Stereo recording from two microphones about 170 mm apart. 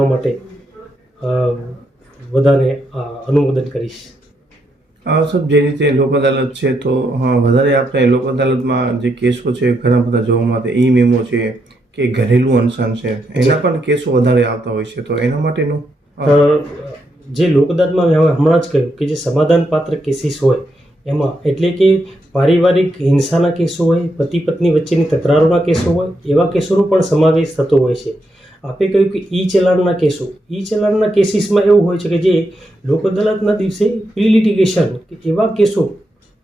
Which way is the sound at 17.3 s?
Centre (ahead or behind).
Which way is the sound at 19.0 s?
Centre (ahead or behind).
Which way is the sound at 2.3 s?
Centre (ahead or behind).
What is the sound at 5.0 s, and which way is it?
Speech, 90° right.